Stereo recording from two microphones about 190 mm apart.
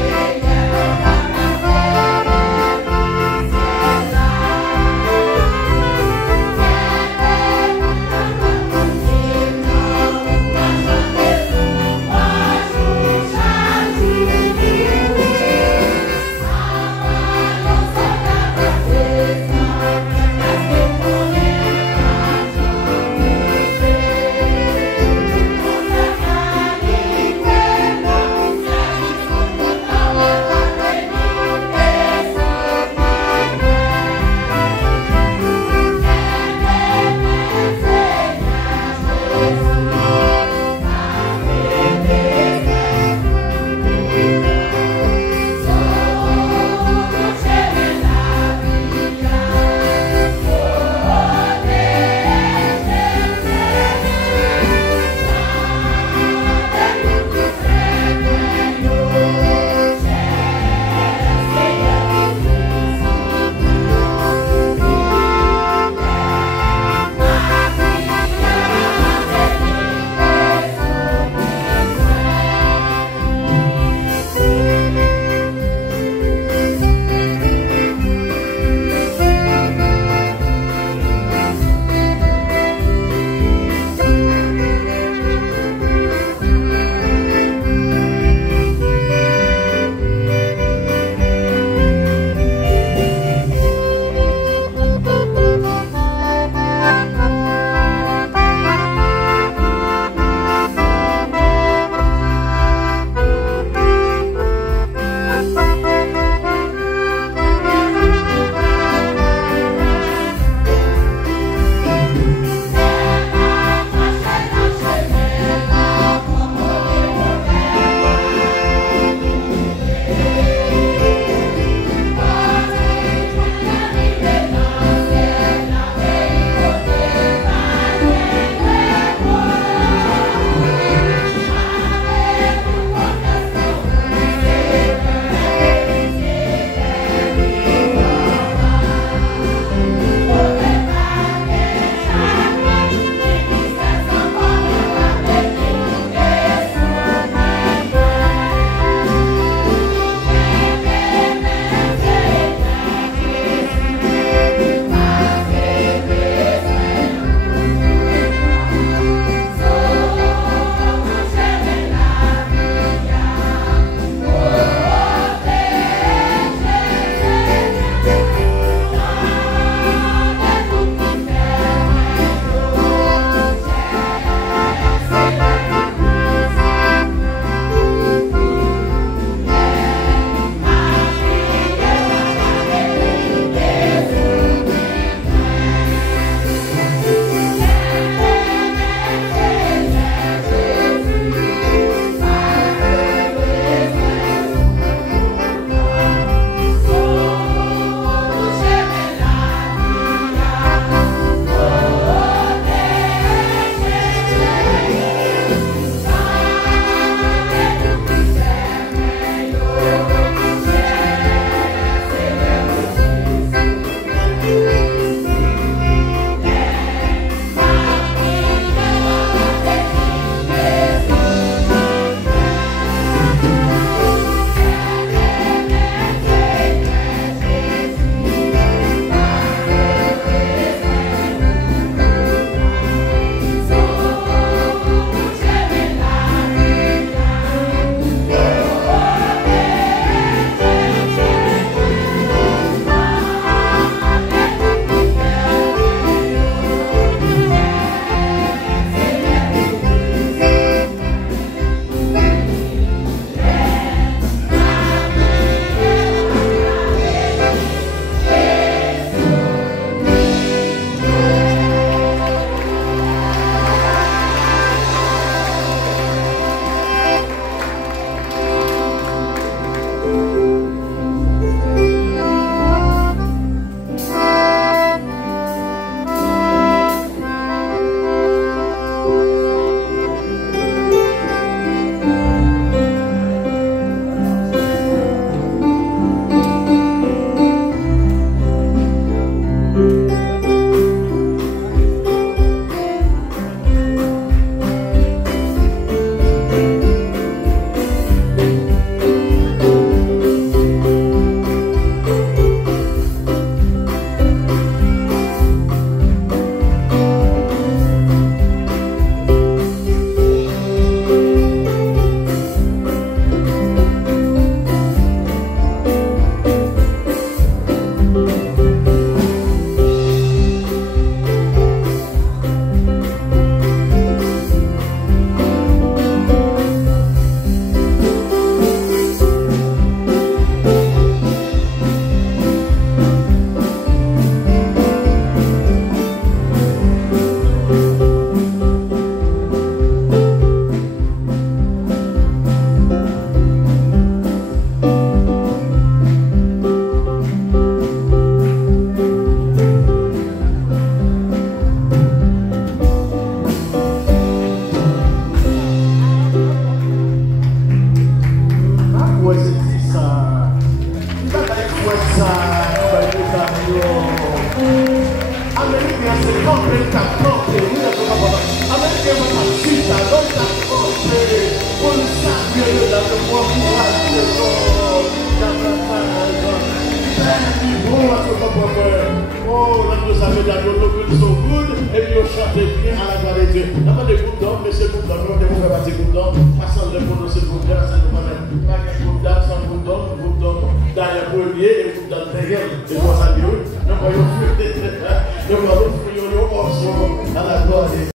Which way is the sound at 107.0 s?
Centre (ahead or behind).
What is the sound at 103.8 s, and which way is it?
Organ, 10° left (ahead or behind).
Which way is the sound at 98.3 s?
10° right (ahead or behind).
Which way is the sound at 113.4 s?
10° right (ahead or behind).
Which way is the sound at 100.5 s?
5° right (ahead or behind).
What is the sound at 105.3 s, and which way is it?
Organ, 10° left (ahead or behind).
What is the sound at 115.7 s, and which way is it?
Music, 25° right (ahead or behind).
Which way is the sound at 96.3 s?
20° right (ahead or behind).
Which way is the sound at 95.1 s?
25° right (ahead or behind).